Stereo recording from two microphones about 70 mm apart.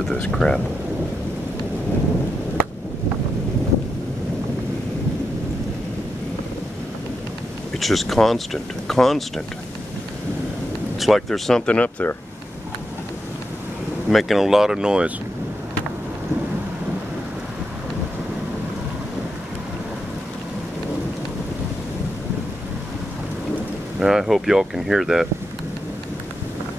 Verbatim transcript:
This crap. It's just constant, constant. It's like there's something up there making a lot of noise. I hope y'all can hear that.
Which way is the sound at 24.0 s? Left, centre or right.
Centre.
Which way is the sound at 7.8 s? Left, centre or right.
Centre.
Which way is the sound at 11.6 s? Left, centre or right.
Centre.